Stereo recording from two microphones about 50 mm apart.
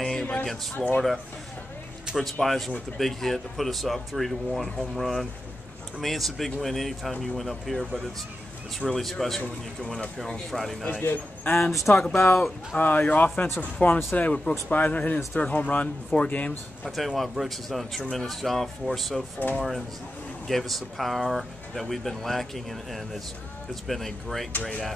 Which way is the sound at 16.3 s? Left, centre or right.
Left.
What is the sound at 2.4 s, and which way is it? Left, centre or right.
Speech, centre.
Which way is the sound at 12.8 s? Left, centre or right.
Left.